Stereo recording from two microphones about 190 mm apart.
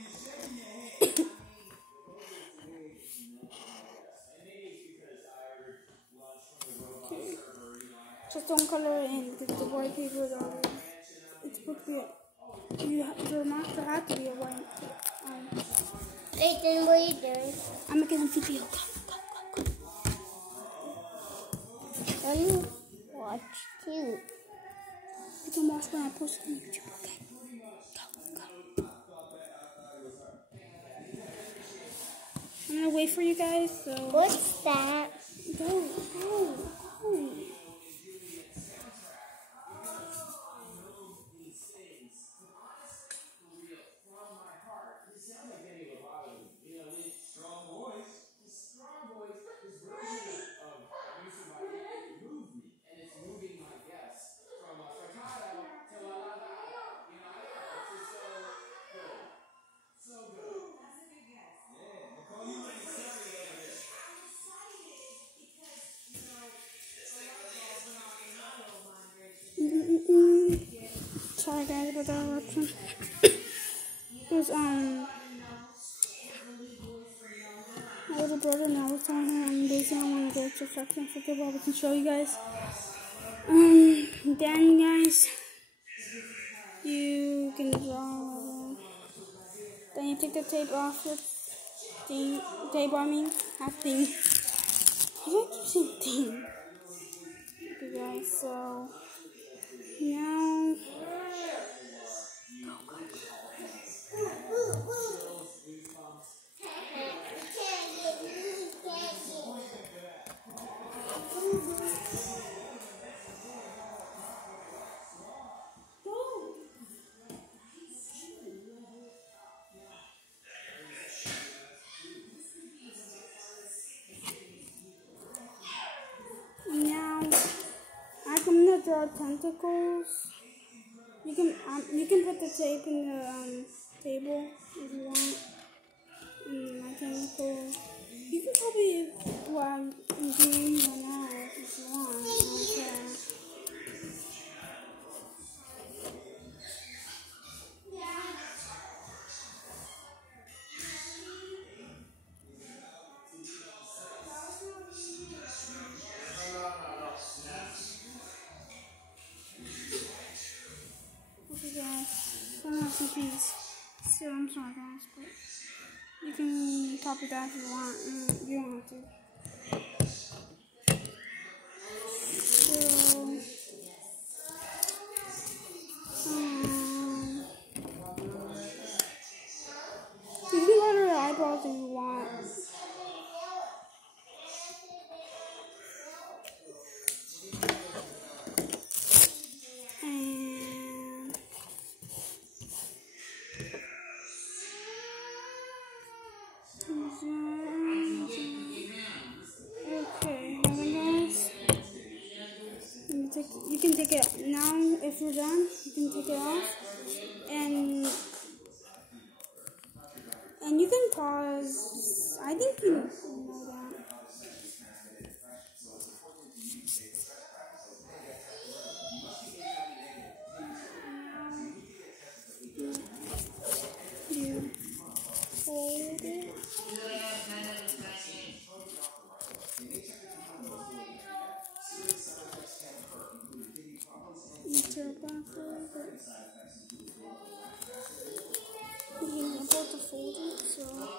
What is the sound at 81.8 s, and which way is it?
Speech, centre (ahead or behind).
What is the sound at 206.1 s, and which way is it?
Speech, 10° left (ahead or behind).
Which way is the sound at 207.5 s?
5° left (ahead or behind).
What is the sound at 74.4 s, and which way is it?
Speech, 10° left (ahead or behind).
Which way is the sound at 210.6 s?
10° left (ahead or behind).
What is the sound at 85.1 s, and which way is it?
Speech, centre (ahead or behind).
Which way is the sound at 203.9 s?
5° left (ahead or behind).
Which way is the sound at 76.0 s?
5° left (ahead or behind).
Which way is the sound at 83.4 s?
5° left (ahead or behind).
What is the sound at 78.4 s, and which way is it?
Speech, 20° left (ahead or behind).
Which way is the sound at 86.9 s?
5° right (ahead or behind).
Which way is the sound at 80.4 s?
20° left (ahead or behind).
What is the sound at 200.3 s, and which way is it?
Music, centre (ahead or behind).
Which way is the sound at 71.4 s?
Centre (ahead or behind).